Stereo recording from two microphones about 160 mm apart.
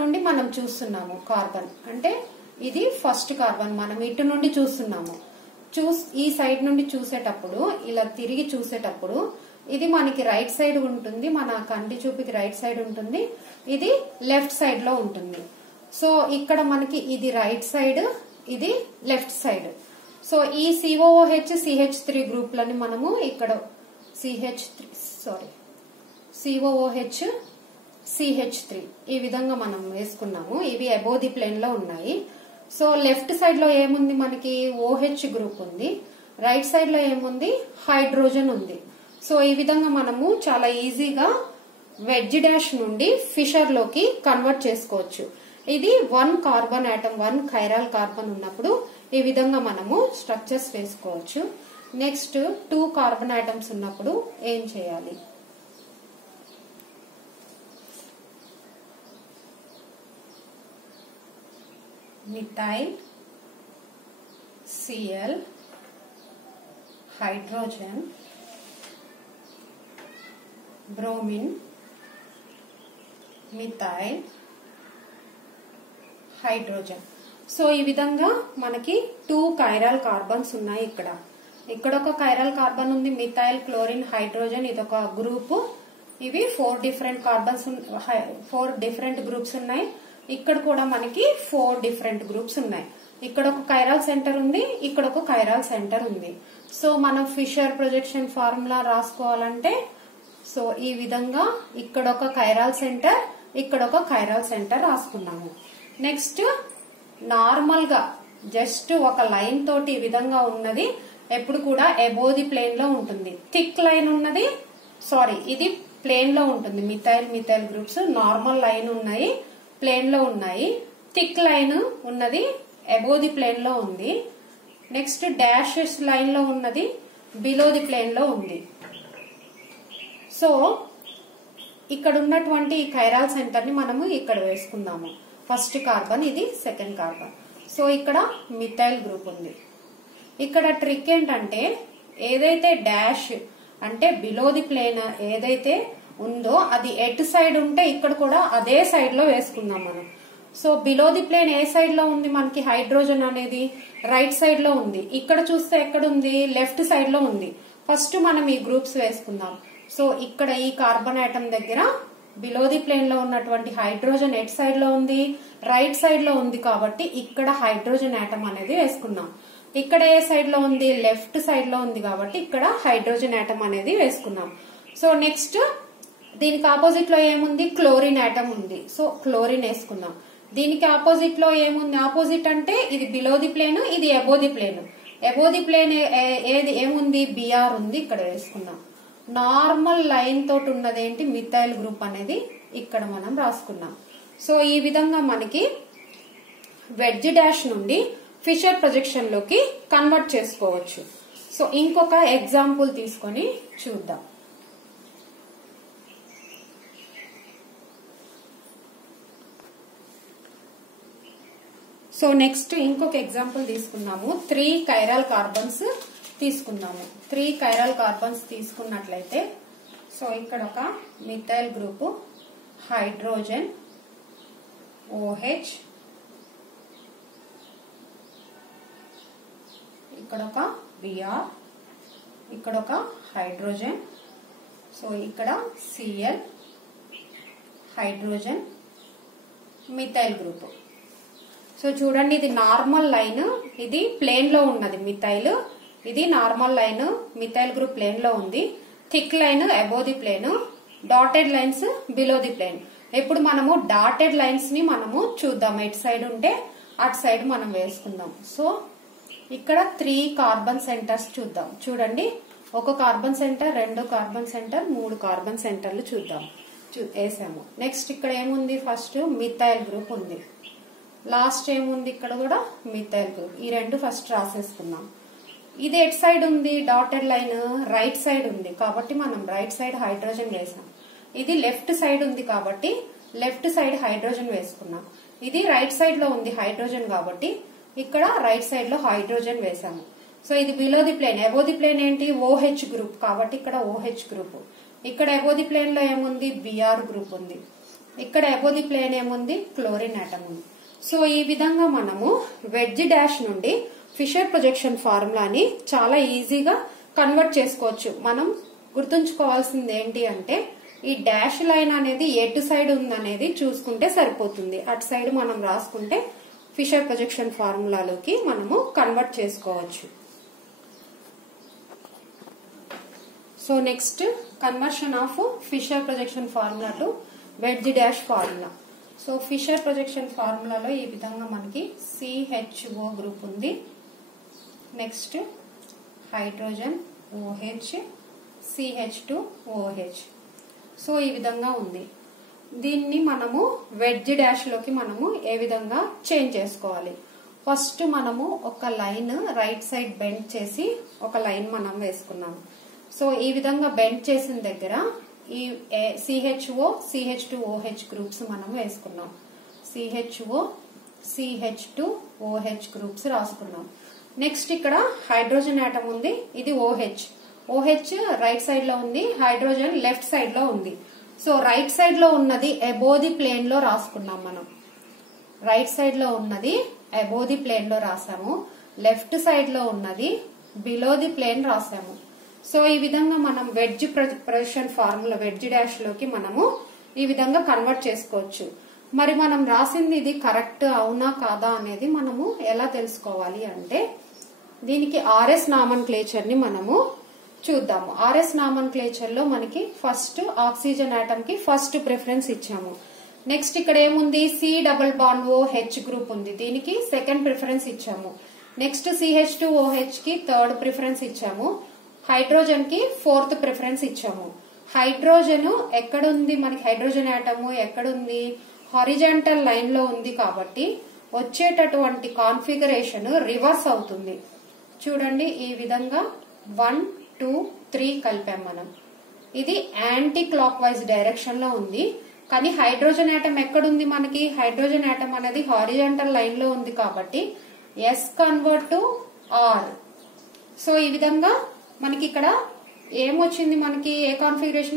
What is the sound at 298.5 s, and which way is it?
A woman's voice, 45° right (ahead or behind).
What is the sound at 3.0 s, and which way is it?
A woman's voice, 45° right (ahead or behind).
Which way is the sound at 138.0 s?
45° right (ahead or behind).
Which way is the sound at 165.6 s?
45° right (ahead or behind).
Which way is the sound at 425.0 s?
50° right (ahead or behind).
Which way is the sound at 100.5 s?
40° right (ahead or behind).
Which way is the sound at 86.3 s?
55° right (ahead or behind).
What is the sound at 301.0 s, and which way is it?
A woman's voice, 55° right (ahead or behind).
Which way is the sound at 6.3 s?
45° right (ahead or behind).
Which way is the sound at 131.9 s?
50° right (ahead or behind).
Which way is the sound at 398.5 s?
50° right (ahead or behind).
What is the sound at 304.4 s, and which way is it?
A woman's voice, 55° right (ahead or behind).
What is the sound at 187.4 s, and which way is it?
A woman's voice, 40° right (ahead or behind).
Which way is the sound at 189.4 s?
45° right (ahead or behind).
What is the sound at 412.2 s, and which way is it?
A woman's voice, 50° right (ahead or behind).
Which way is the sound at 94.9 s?
50° right (ahead or behind).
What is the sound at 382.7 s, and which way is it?
A woman's voice, 55° right (ahead or behind).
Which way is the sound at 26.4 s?
40° right (ahead or behind).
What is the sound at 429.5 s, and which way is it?
A woman's voice, 50° right (ahead or behind).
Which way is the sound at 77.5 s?
55° right (ahead or behind).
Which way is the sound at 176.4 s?
50° right (ahead or behind).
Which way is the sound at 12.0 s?
45° right (ahead or behind).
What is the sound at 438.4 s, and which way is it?
A woman's voice, 50° right (ahead or behind).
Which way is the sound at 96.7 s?
40° right (ahead or behind).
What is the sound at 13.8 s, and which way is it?
A woman's voice, 45° right (ahead or behind).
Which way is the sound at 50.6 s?
20° right (ahead or behind).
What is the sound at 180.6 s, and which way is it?
A woman's voice, 45° right (ahead or behind).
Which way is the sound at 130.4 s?
45° right (ahead or behind).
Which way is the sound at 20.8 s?
45° right (ahead or behind).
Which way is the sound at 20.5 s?
20° right (ahead or behind).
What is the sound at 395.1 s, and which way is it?
A woman's voice, 45° right (ahead or behind).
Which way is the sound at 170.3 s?
45° right (ahead or behind).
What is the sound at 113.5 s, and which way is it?
A woman's voice, 50° right (ahead or behind).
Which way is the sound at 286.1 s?
45° right (ahead or behind).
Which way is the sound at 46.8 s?
50° right (ahead or behind).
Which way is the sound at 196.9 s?
55° right (ahead or behind).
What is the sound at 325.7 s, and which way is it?
A woman's voice, 45° right (ahead or behind).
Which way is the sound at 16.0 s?
45° right (ahead or behind).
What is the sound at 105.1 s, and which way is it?
A woman's voice, 55° right (ahead or behind).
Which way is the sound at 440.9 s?
55° right (ahead or behind).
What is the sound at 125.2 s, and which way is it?
A woman's voice, 45° right (ahead or behind).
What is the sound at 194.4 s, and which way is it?
A woman's voice, 55° right (ahead or behind).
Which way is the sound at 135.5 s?
45° right (ahead or behind).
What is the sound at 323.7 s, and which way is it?
A woman's voice, 60° right (ahead or behind).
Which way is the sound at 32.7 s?
45° right (ahead or behind).